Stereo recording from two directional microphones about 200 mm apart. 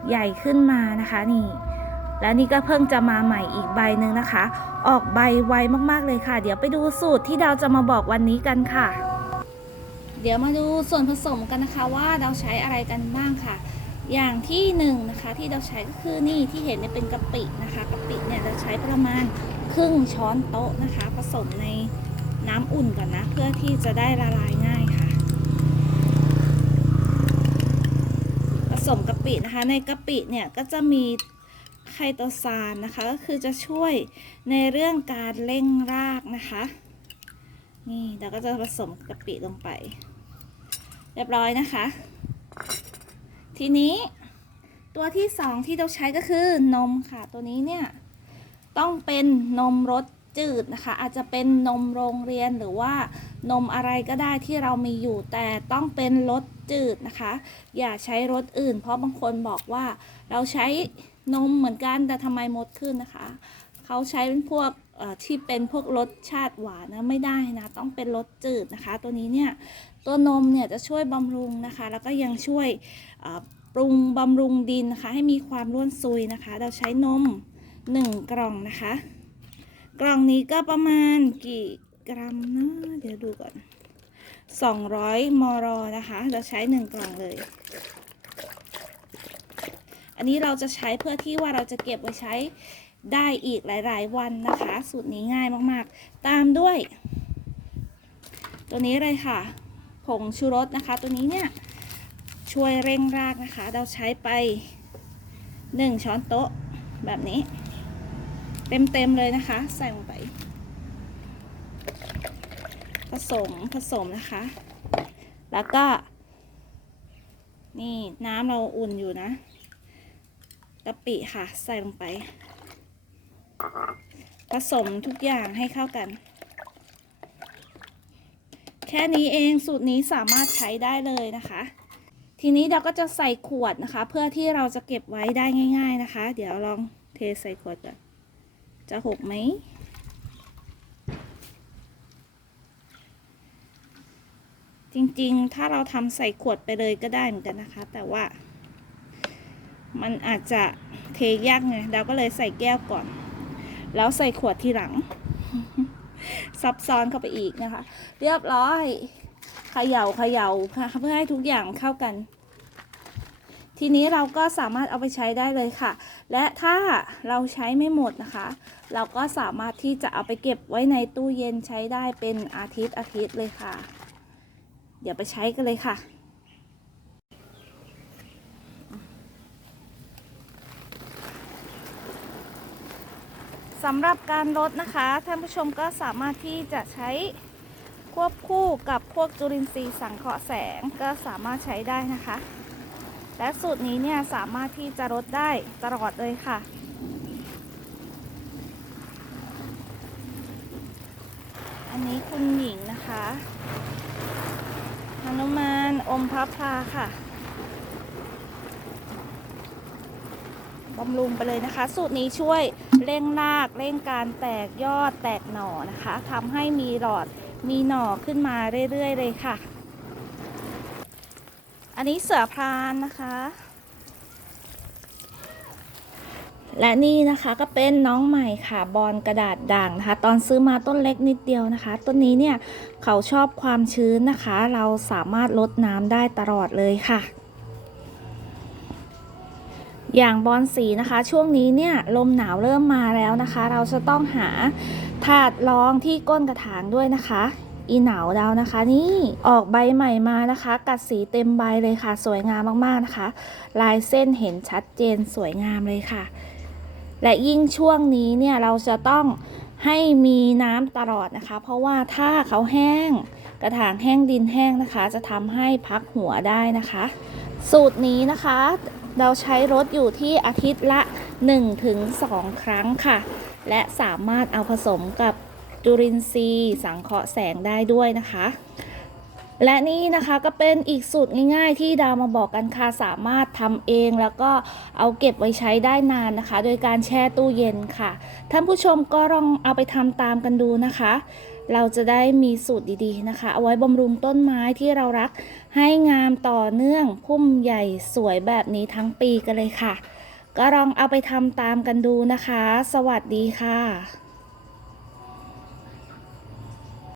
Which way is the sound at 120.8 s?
40° left (ahead or behind).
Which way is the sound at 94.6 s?
35° left (ahead or behind).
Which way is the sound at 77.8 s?
15° left (ahead or behind).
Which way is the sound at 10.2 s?
25° left (ahead or behind).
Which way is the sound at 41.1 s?
30° left (ahead or behind).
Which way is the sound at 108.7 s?
40° left (ahead or behind).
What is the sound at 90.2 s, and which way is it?
Speech, 30° left (ahead or behind).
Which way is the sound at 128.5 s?
40° left (ahead or behind).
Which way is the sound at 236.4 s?
25° right (ahead or behind).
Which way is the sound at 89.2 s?
Centre (ahead or behind).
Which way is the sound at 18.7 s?
35° left (ahead or behind).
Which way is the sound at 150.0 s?
40° left (ahead or behind).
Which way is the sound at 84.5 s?
30° left (ahead or behind).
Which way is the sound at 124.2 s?
35° left (ahead or behind).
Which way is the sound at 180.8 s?
20° right (ahead or behind).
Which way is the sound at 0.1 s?
10° right (ahead or behind).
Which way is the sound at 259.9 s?
25° right (ahead or behind).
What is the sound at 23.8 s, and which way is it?
Speech, 35° left (ahead or behind).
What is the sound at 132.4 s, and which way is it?
A woman's voice, 25° left (ahead or behind).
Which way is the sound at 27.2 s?
10° left (ahead or behind).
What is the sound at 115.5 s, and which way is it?
Speech, 25° left (ahead or behind).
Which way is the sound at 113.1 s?
35° left (ahead or behind).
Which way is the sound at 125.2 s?
40° left (ahead or behind).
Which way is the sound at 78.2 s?
30° left (ahead or behind).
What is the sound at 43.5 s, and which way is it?
A woman's voice, 30° left (ahead or behind).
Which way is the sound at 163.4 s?
20° left (ahead or behind).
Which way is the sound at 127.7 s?
20° left (ahead or behind).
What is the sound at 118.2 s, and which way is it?
A woman's voice, 30° left (ahead or behind).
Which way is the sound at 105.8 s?
40° left (ahead or behind).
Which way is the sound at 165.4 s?
15° left (ahead or behind).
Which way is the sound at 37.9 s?
35° left (ahead or behind).